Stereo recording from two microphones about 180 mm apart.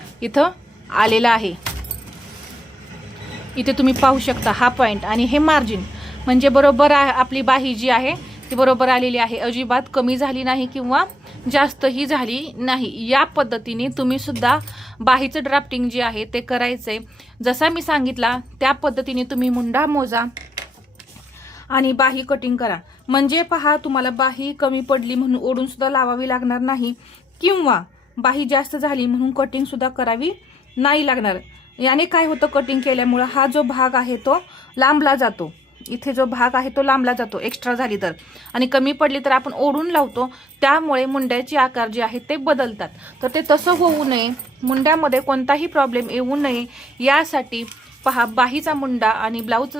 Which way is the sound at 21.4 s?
15° left (ahead or behind).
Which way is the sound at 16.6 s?
Centre (ahead or behind).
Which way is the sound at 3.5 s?
Centre (ahead or behind).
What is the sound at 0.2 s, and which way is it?
Speech, 5° left (ahead or behind).